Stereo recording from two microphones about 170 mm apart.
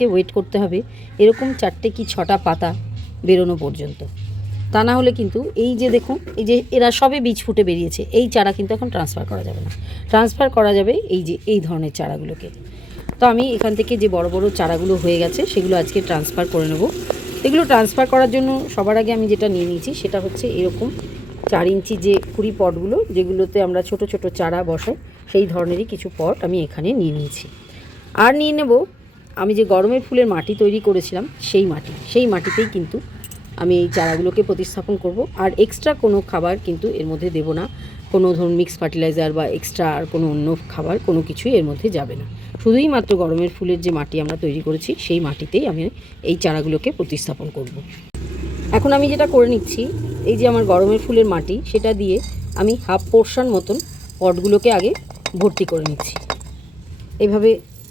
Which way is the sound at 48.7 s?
5° left (ahead or behind).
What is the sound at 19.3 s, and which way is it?
Speech, centre (ahead or behind).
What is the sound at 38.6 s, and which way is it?
Speech, 5° left (ahead or behind).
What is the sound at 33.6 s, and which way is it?
Speech, centre (ahead or behind).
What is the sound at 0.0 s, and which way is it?
Speech, 5° left (ahead or behind).